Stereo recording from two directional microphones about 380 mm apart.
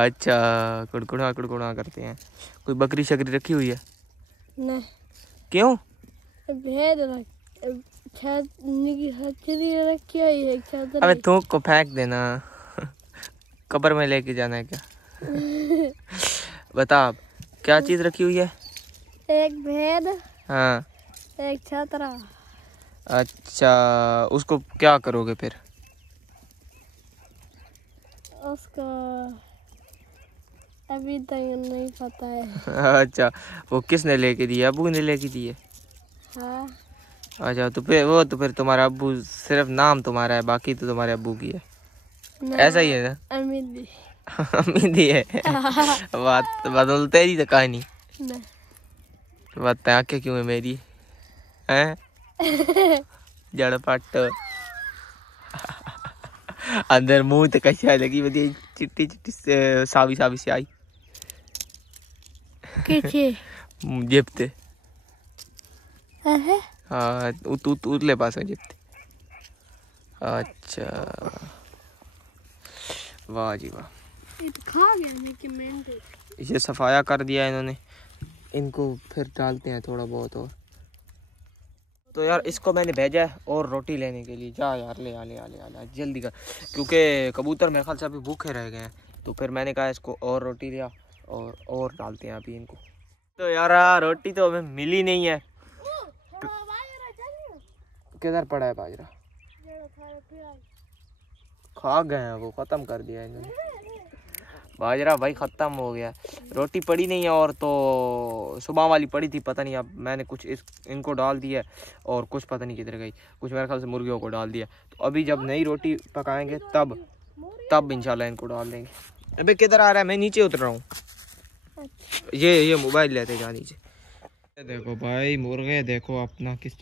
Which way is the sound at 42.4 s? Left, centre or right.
Centre.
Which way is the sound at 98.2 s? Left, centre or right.
Centre.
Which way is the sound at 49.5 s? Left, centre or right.
Centre.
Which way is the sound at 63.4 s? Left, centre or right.
Centre.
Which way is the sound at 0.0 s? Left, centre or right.
Centre.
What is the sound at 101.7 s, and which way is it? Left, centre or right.
Speech, centre.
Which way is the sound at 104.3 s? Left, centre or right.
Centre.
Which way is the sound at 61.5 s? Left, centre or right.
Centre.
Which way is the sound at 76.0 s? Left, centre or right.
Centre.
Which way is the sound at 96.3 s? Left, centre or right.
Centre.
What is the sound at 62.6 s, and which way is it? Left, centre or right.
Speech, centre.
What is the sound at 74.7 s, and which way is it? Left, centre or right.
Speech, centre.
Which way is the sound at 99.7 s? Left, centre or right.
Centre.